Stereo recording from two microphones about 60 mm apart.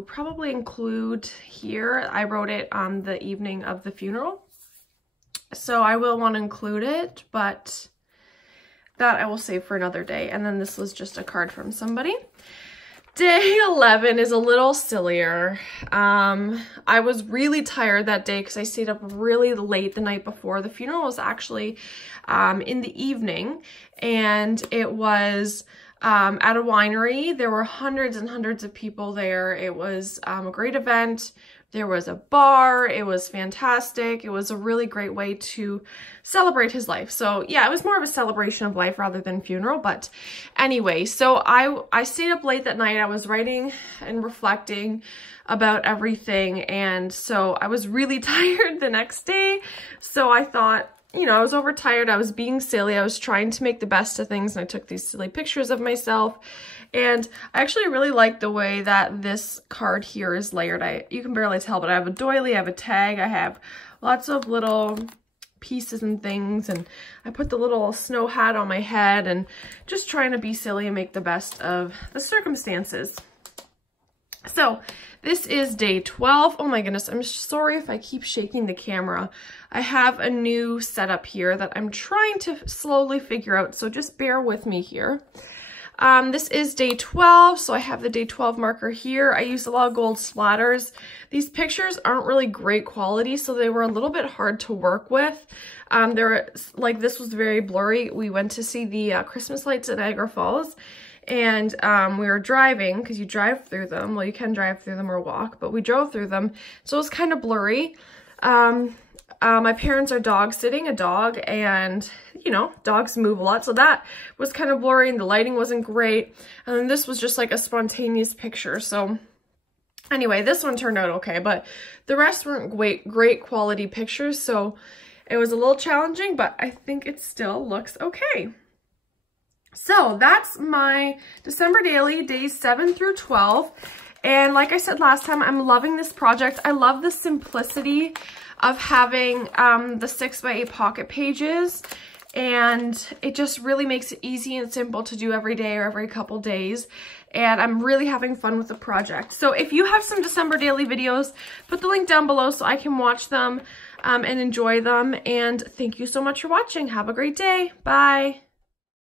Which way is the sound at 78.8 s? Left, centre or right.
Left.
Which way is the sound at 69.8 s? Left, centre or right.
Left.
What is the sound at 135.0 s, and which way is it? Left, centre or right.
Speech, left.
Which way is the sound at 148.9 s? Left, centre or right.
Left.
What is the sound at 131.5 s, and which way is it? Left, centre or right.
A woman's voice, left.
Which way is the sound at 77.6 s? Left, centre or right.
Left.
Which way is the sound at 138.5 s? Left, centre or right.
Centre.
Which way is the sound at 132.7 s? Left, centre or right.
Left.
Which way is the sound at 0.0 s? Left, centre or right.
Centre.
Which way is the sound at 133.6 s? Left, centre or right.
Left.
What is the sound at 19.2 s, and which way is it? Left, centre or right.
Speech, left.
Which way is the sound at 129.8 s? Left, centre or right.
Left.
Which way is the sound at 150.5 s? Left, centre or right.
Centre.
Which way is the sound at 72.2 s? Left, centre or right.
Left.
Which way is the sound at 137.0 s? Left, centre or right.
Right.